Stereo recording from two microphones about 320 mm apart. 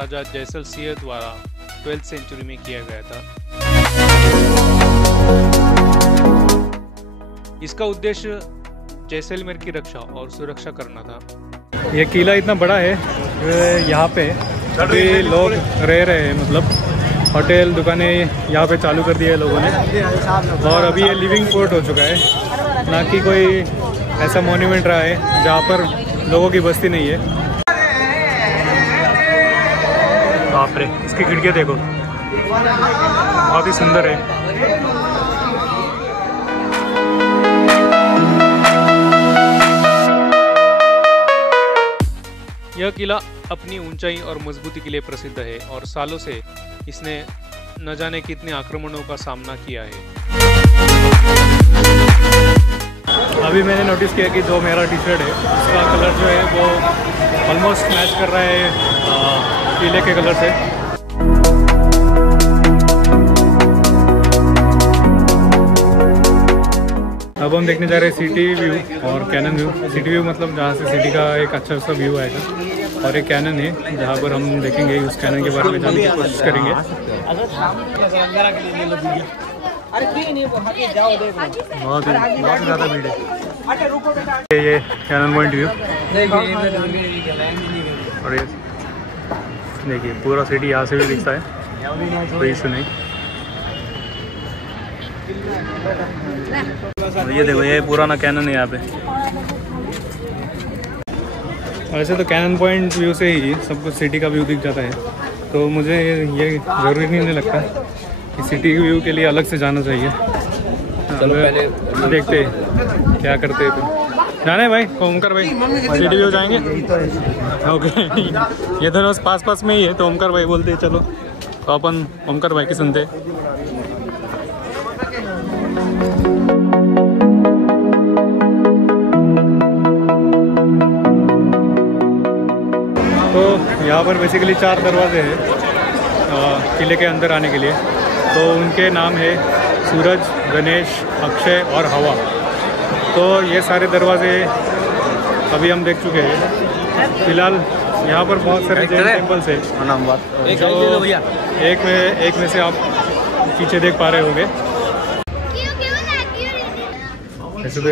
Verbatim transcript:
राजा जैसल सिंह द्वारा twelfth century में किया गया था। इसका उद्देश्य जैसलमेर की रक्षा और सुरक्षा करना था। ये किला इतना बड़ा है, यहाँ पे सभी लोग रह रहे हैं, मतलब होटल दुकानें यहाँ पे चालू कर दिए लोगों ने, और अभी ये लिविंग पोर्ट हो चुका है, ना कि कोई ऐसा मॉन्यूमेंट रहा है जहाँ पर लोगों की बस्ती नहीं है। बाप रे, इसकी खिड़कियाँ देखो, बहुत ही सुंदर है। यह किला अपनी ऊंचाई और मजबूती के लिए प्रसिद्ध है और सालों से इसने न जाने कितने आक्रमणों का सामना किया है। अभी मैंने नोटिस किया कि जो मेरा टी शर्ट है उसका कलर जो है वो ऑलमोस्ट मैच कर रहा है किले के कलर से। अब हम देखने जा रहे हैं सिटी व्यू और कैनन व्यू। सिटी व्यू मतलब जहाँ से सिटी का एक अच्छा सा व्यू आएगा, और एक कैनन है जहाँ पर हम देखेंगे, उस कैनन के बारे में जानने की कोशिश करेंगे। बहुत बहुत ज़्यादा भीड़ है। ये कैनन पॉइंट व्यू, और ये देखिए पूरा सिटी यहाँ से भी दिखता है, कोई इशू नहीं। ये देखो, ये पुराना कैनन है यहाँ पे। वैसे तो कैनन पॉइंट व्यू से ही सब कुछ सिटी का व्यू दिख जाता है, तो मुझे ये ज़रूरी नहीं लगता कि सिटी व्यू के लिए अलग से जाना चाहिए। चलो पहले देखते हैं क्या करते हैं। तो जाना है भाई, ओमकार भाई, सिटी व्यू जाएंगे। ओके, ये दोनों पास पास में ही है, तो ओमकार भाई बोलते हैं चलो, तो अपन ओमकार भाई की सुनते। तो यहाँ पर बेसिकली चार दरवाजे हैं किले के अंदर आने के लिए, तो उनके नाम है सूरज, गणेश, अक्षय और हवा। तो ये सारे दरवाजे अभी हम देख चुके हैं। फिलहाल यहाँ पर बहुत सारे जैन टेम्पल्स है, जो एक में एक में से आप पीछे देख पा रहे होंगे।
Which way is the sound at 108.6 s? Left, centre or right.
Centre.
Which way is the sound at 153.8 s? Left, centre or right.
Centre.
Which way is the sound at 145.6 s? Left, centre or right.
Centre.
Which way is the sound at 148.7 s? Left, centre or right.
Centre.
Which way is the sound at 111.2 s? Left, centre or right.
Right.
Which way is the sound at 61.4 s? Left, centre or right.
Centre.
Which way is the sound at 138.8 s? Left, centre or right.
Centre.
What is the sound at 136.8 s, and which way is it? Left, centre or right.
Speech, centre.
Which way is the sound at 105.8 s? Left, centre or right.
Centre.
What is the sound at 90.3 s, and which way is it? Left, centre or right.
Speech, centre.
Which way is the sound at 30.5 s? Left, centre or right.
Centre.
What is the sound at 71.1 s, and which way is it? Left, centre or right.
Speech, centre.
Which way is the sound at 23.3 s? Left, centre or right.
Centre.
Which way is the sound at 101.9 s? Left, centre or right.
Centre.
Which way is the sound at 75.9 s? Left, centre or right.
Left.